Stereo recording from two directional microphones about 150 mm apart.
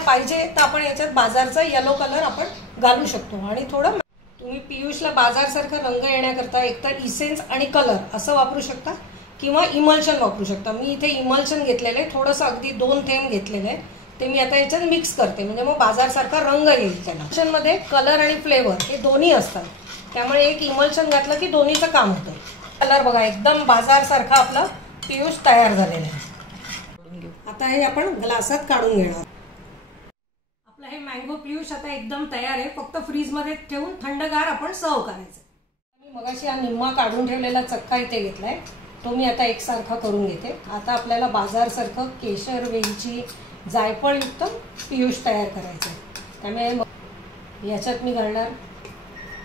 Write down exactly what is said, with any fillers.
पाहिजे तर आपण याच्यात बाजारचा येलो कलर आपण घालू शकतो आणि थोडं तुम्ही पियुषला बाजारसारखा रंग येण्याकरता एकतर इसेन्स आणि कलर असं वापरू शकता किंवा इमल्शन वापरू शकता। मी इथे इमल्शन घेतलेलं आहे, थोडंसं अगदी दोन थेंब घेतलेले आहे, ते मी आता याच्यात मिक्स करते म्हणजे मग बाजारसारखा रंग येईल त्याला। इमल्शनमध्ये कलर आणि फ्लेवर हे दोन्ही असतात, त्यामुळे एक इमल्शन घातलं की दोन्हीचं काम होतं। कलर बघा एकदम बाजारसारखा आपला पियुष तयार झालेला आहे। आता हे आपण ग्लासात काढून घेणार। आपला हे मँगो पियुष आता एकदम तयार आहे, फक्त फ्रीज मध्ये ठेवून थंडगार आपण सर्व करायचं। मी मगाशी हा निम्मा काढून ठेवलेला चक्का इथे घेतलाय, तो मी आता एकसारखा करून घेते। आता आपल्याला बाजारसारखं केशर, वेलची, जायफळयुक्त पियुष तयार करायचं आहे, त्यामुळे याच्यात मी घालणार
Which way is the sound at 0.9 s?
45° left (ahead or behind).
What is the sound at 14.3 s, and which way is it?
A woman's voice, 60° left (ahead or behind).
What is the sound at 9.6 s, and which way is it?
A woman's voice, 60° left (ahead or behind).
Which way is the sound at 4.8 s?
60° left (ahead or behind).